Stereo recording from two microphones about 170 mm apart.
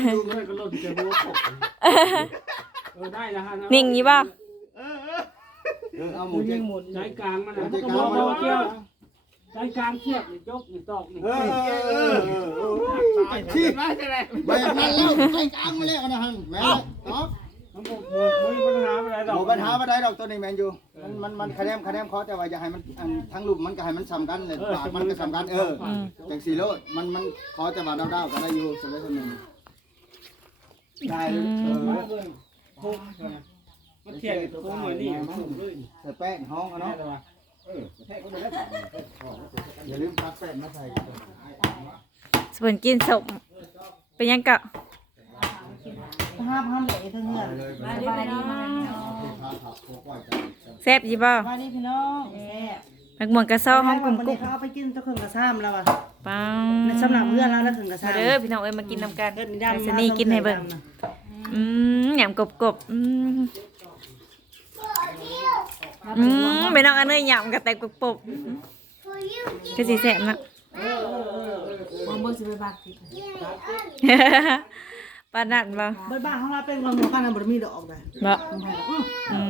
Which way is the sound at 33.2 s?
40° right (ahead or behind).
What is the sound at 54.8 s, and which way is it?
Speech, 50° left (ahead or behind).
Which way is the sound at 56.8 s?
90° left.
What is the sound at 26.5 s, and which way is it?
Speech, 30° left (ahead or behind).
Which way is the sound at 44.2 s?
10° left (ahead or behind).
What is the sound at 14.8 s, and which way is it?
Speech, 25° left (ahead or behind).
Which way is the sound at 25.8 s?
10° left (ahead or behind).